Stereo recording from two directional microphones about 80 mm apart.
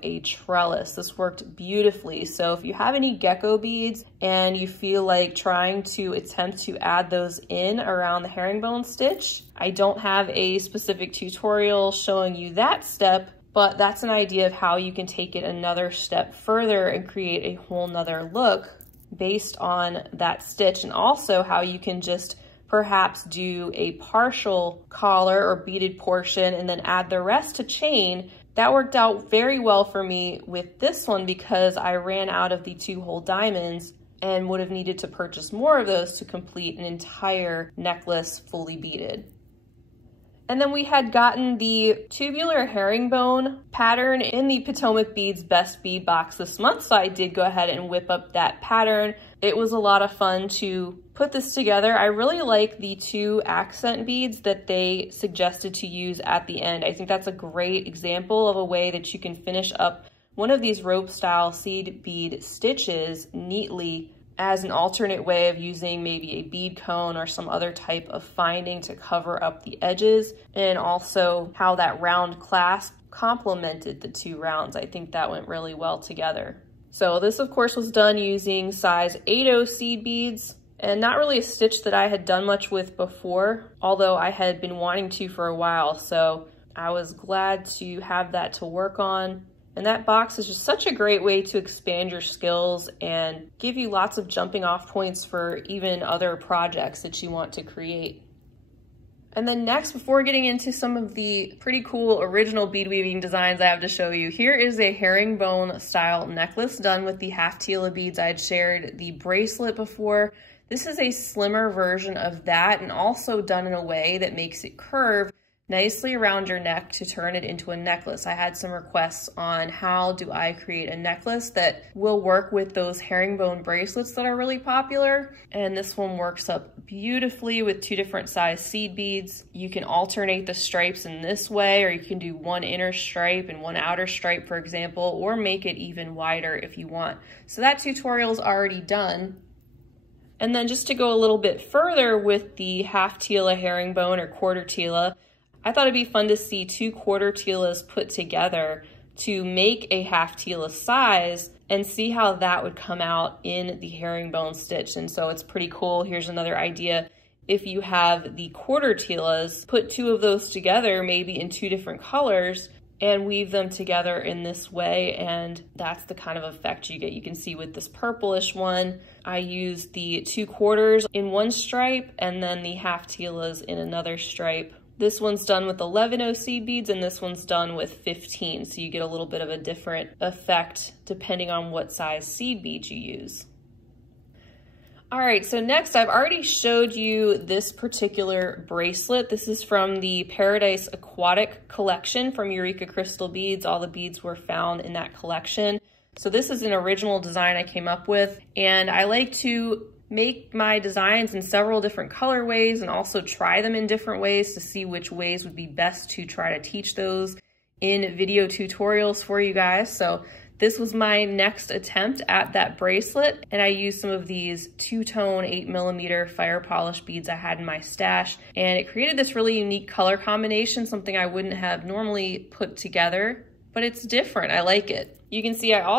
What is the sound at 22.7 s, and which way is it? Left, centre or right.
Speech, left.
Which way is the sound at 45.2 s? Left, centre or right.
Left.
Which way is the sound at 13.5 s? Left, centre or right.
Left.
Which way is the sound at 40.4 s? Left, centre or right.
Left.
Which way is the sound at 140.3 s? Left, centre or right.
Left.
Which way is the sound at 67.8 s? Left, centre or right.
Left.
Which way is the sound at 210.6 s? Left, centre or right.
Left.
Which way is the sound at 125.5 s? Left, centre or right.
Centre.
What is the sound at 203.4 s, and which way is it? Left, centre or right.
A woman's voice, left.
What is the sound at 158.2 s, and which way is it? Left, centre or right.
A woman's voice, left.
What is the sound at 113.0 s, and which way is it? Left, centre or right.
A woman's voice, left.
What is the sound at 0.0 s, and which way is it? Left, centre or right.
A woman's voice, left.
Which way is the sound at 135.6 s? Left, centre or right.
Left.